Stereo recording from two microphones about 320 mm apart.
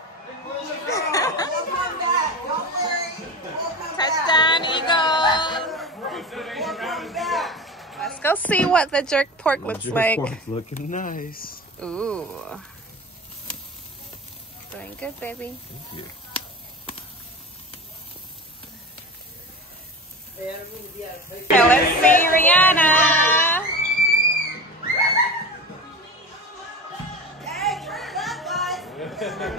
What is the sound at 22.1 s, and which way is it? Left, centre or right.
Speech, centre.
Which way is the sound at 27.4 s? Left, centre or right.
Centre.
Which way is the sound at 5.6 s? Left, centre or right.
Centre.